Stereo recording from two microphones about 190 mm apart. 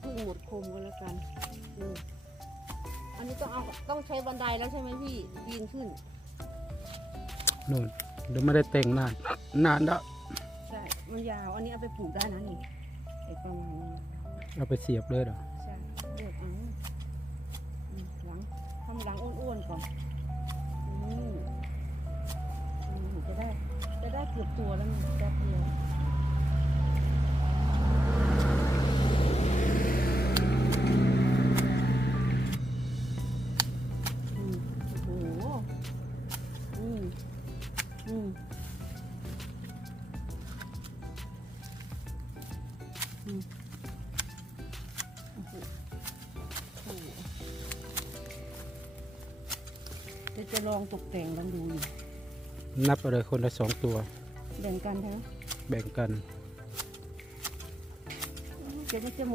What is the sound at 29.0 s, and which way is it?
Vehicle, 30° left (ahead or behind).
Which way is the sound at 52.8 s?
5° right (ahead or behind).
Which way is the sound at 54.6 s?
40° right (ahead or behind).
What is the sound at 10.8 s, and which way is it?
Speech, 45° right (ahead or behind).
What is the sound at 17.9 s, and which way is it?
Music, 30° right (ahead or behind).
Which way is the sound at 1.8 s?
Centre (ahead or behind).